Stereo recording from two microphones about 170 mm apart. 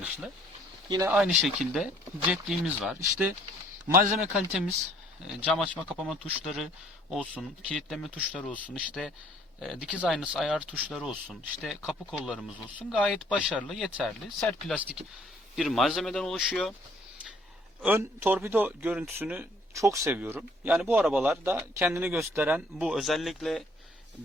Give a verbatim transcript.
arkadaşlar. Yine aynı şekilde cepliğimiz var. İşte malzeme kalitemiz, cam açma kapama tuşları olsun, kilitleme tuşları olsun, işte dikiz aynası ayar tuşları olsun, işte kapı kollarımız olsun. Gayet başarılı, yeterli. Sert plastik bir malzemeden oluşuyor. Ön torpido görüntüsünü çok seviyorum. Yani bu arabalarda kendini gösteren bu, özellikle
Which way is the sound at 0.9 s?
20° right (ahead or behind).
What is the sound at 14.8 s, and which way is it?
Speech, 10° right (ahead or behind).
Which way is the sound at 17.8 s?
10° right (ahead or behind).